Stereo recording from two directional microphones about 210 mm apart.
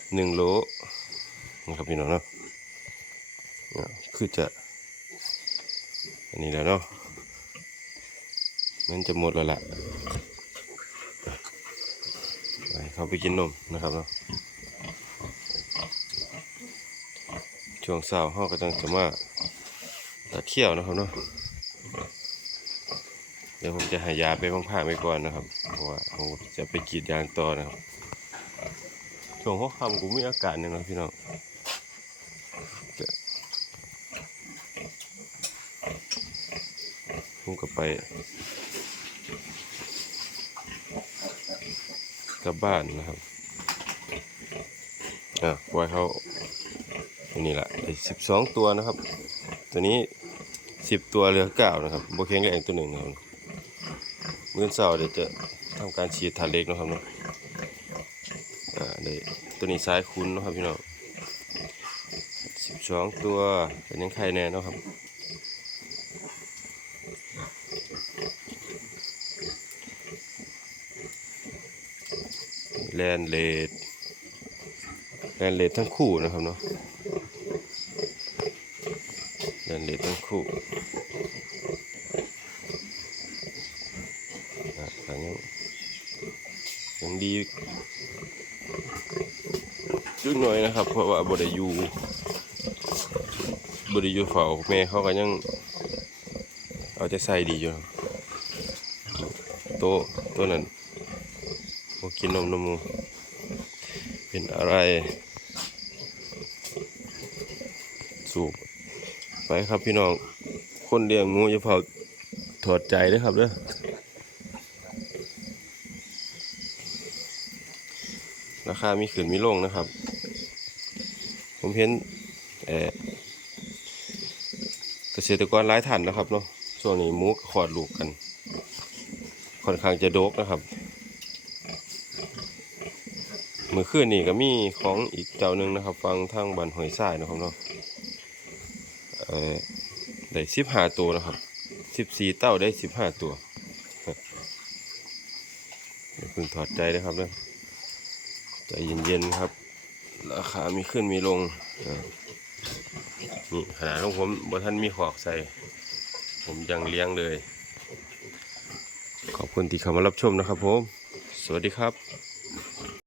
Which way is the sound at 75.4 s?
15° right (ahead or behind).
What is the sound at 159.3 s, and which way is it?
Speech, 10° right (ahead or behind).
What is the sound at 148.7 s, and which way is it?
Speech, 15° right (ahead or behind).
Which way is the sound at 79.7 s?
5° right (ahead or behind).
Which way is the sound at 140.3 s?
10° right (ahead or behind).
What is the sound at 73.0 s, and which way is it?
Speech, 5° right (ahead or behind).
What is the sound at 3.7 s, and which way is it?
Speech, 20° right (ahead or behind).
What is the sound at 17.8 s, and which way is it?
Speech, 10° right (ahead or behind).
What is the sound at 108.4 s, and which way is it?
Speech, 15° right (ahead or behind).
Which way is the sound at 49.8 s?
10° right (ahead or behind).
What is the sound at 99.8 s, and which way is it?
Speech, 10° right (ahead or behind).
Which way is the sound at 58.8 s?
5° right (ahead or behind).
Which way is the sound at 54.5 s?
15° right (ahead or behind).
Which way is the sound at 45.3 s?
Centre (ahead or behind).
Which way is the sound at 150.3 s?
Centre (ahead or behind).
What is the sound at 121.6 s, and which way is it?
Speech, 10° right (ahead or behind).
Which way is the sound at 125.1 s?
10° right (ahead or behind).